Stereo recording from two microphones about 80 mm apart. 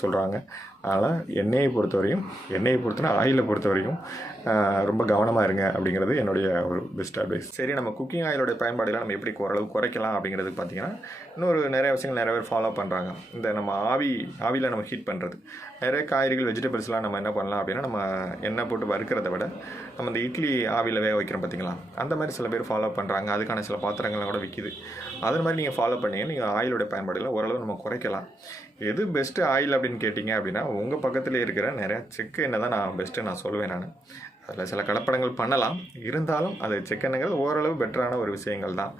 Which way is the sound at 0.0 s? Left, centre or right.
Left.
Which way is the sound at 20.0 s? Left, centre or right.
Left.